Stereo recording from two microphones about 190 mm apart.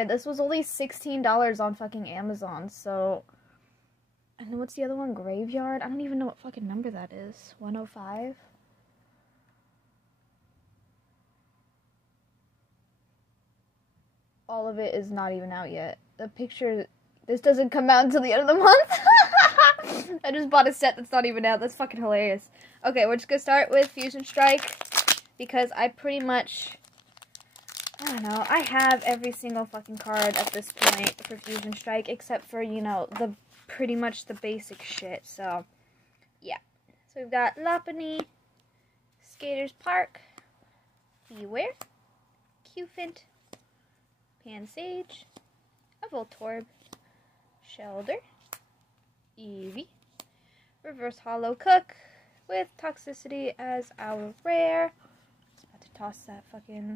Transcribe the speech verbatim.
This was only sixteen dollars on fucking Amazon, so... And then what's the other one? Graveyard? I don't even know what fucking number that is. one oh five? All of it is not even out yet. The picture... This doesn't come out until the end of the month. I just bought a set that's not even out. That's fucking hilarious. Okay, we're just gonna start with Fusion Strike. Because I pretty much... I don't know. I have every single fucking card at this point for Fusion Strike. Except for, you know, the... pretty much the basic shit, so yeah. So we've got Lopunny, Skaters Park, Beware, Cufant, Pansage, a Voltorb, Shelder, Eevee, Reverse Hollow Cook with Toxicity as our rare. I was about to toss that fucking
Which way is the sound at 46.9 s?
20° right (ahead or behind).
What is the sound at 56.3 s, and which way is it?
A woman's voice, 10° right (ahead or behind).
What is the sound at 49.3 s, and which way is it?
Speech, 5° left (ahead or behind).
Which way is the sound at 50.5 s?
Centre (ahead or behind).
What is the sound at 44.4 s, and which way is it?
Speech, centre (ahead or behind).